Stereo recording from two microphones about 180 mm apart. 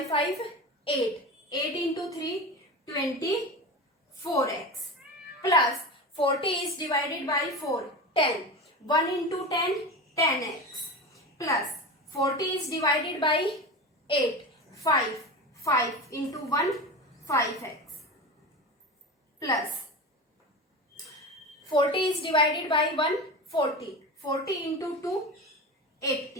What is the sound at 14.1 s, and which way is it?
A woman's voice, 30° left (ahead or behind).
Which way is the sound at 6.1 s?
30° left (ahead or behind).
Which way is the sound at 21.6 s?
25° left (ahead or behind).